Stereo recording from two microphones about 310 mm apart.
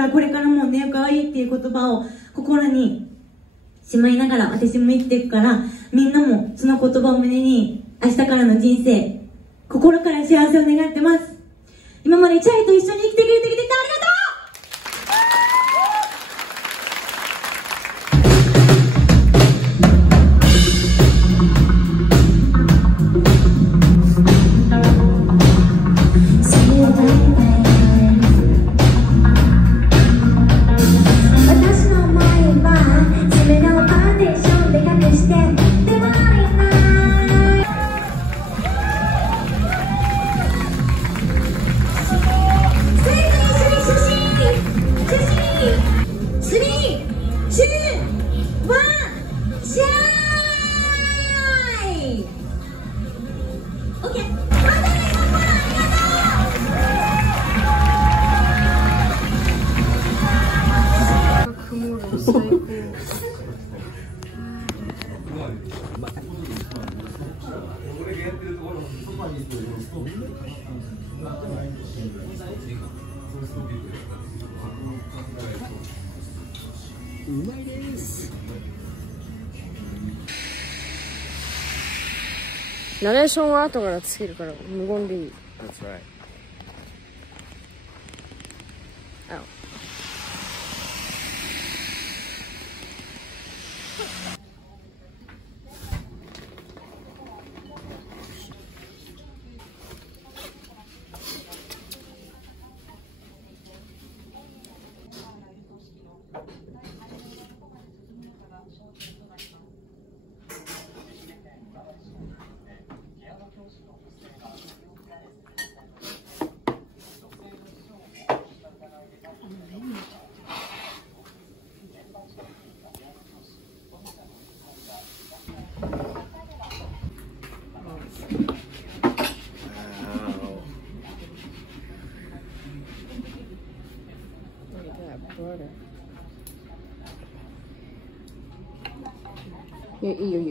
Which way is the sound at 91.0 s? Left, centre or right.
Right.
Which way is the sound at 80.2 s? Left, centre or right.
Right.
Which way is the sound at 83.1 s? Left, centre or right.
Centre.